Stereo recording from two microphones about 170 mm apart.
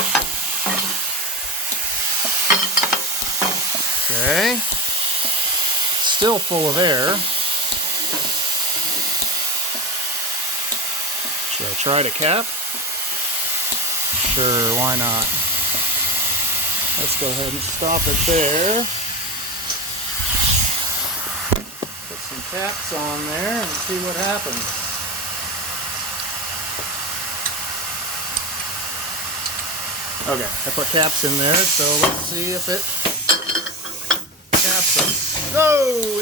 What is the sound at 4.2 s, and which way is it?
Speech, centre (ahead or behind).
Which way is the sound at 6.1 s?
25° right (ahead or behind).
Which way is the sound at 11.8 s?
35° right (ahead or behind).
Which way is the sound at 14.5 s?
15° right (ahead or behind).